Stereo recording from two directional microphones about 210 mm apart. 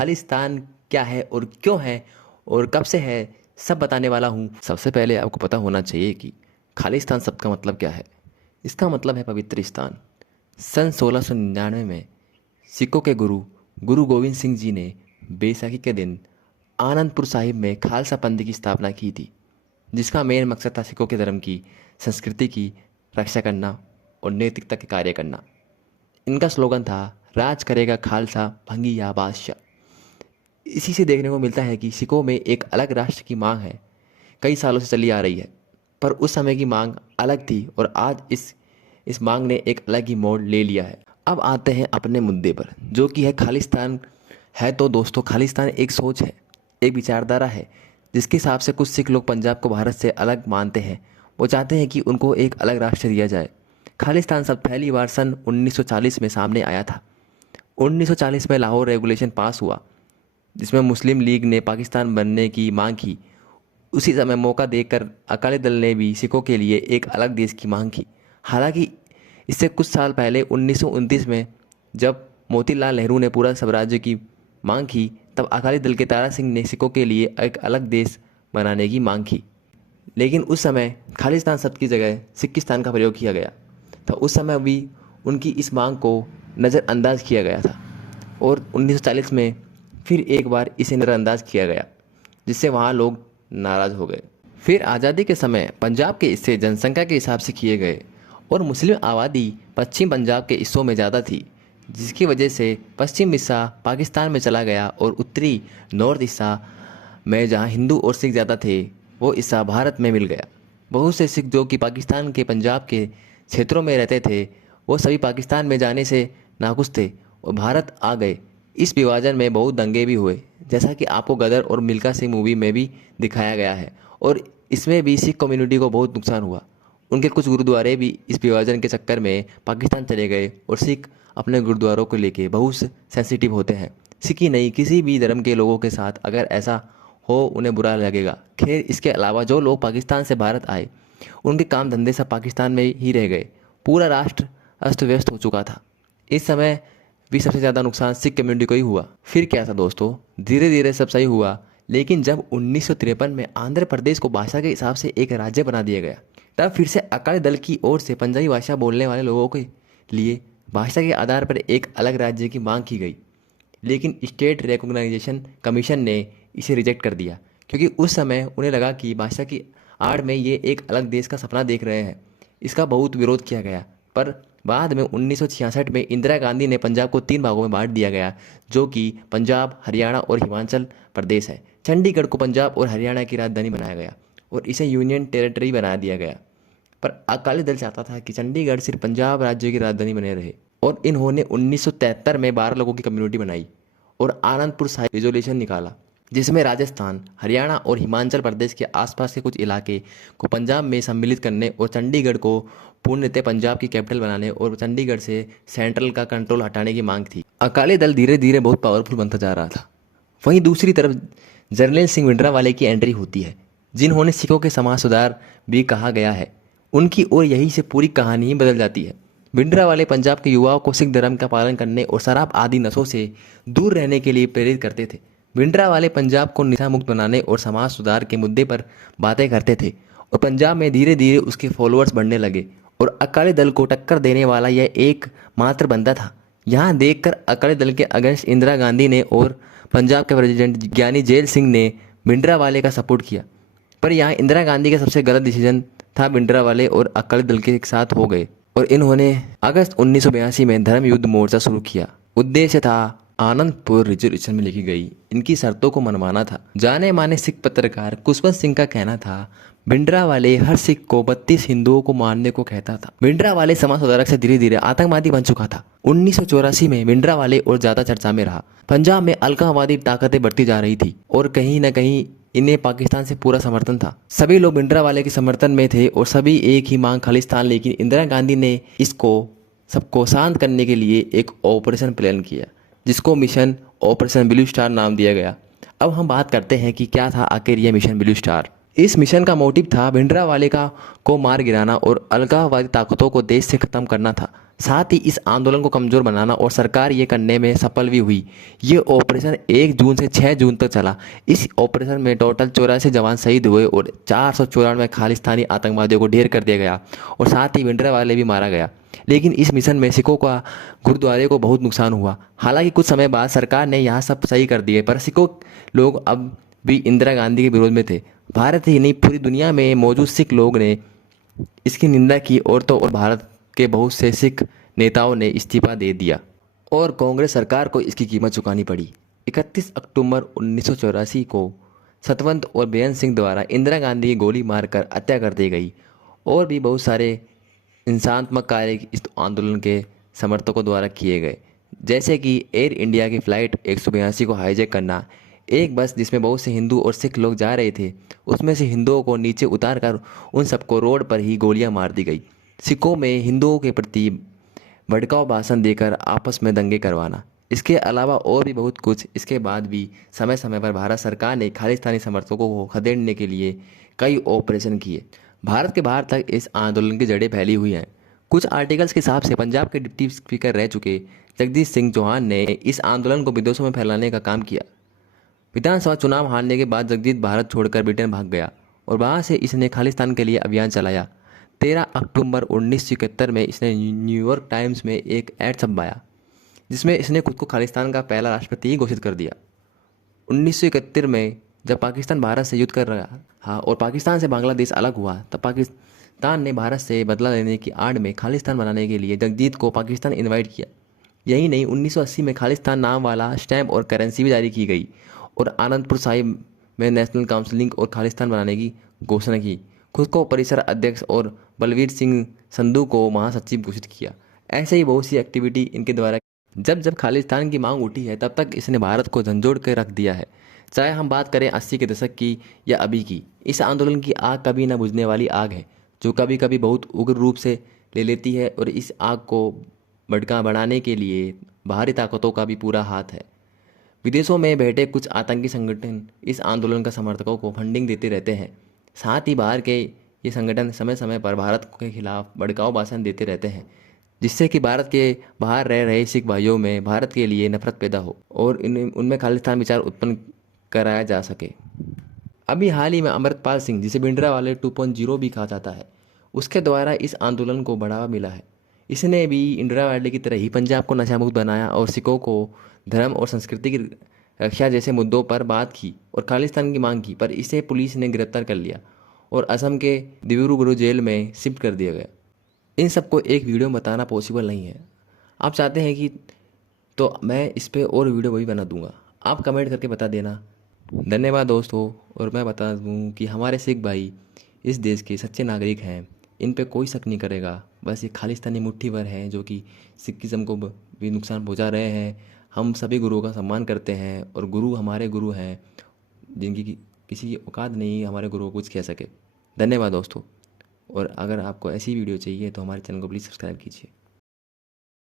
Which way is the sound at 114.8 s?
35° right (ahead or behind).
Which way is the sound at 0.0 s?
35° right (ahead or behind).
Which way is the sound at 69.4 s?
40° right (ahead or behind).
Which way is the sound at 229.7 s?
45° right (ahead or behind).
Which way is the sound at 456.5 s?
35° right (ahead or behind).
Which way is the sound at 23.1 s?
40° right (ahead or behind).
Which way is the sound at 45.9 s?
45° right (ahead or behind).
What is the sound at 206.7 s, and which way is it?
A man's voice, 40° right (ahead or behind).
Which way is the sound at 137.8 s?
35° right (ahead or behind).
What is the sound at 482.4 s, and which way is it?
Speech, 40° right (ahead or behind).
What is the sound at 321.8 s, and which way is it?
Speech, 45° right (ahead or behind).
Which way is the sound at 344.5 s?
40° right (ahead or behind).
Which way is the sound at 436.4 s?
40° right (ahead or behind).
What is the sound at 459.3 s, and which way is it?
Speech, 35° right (ahead or behind).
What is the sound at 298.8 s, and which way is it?
Speech, 40° right (ahead or behind).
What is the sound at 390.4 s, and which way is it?
Speech, 40° right (ahead or behind).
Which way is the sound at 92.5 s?
35° right (ahead or behind).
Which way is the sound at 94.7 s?
45° right (ahead or behind).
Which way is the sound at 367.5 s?
45° right (ahead or behind).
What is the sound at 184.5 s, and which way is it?
Speech, 35° right (ahead or behind).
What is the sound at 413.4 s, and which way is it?
Speech, 45° right (ahead or behind).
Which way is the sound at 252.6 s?
45° right (ahead or behind).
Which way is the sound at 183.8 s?
40° right (ahead or behind).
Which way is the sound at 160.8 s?
45° right (ahead or behind).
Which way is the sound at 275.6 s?
40° right (ahead or behind).